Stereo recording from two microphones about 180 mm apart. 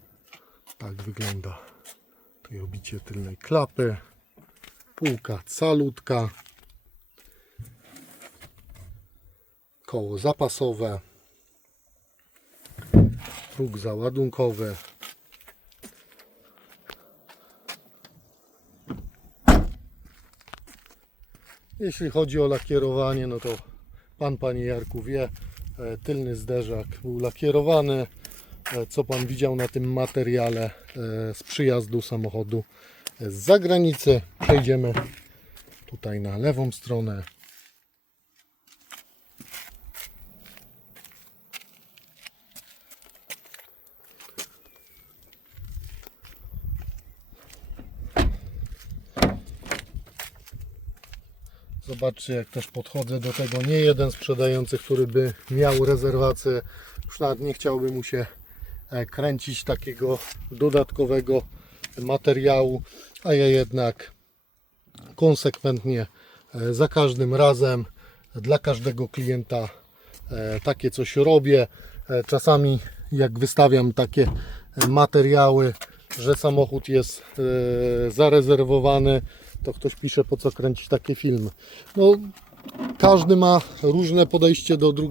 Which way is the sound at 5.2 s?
5° right (ahead or behind).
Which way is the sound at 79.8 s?
20° right (ahead or behind).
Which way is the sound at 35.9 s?
5° left (ahead or behind).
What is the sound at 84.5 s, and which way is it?
Speech, 45° right (ahead or behind).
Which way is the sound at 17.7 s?
15° right (ahead or behind).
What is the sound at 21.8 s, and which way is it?
Speech, 10° left (ahead or behind).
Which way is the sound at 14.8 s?
10° right (ahead or behind).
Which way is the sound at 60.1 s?
Centre (ahead or behind).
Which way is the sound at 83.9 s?
50° right (ahead or behind).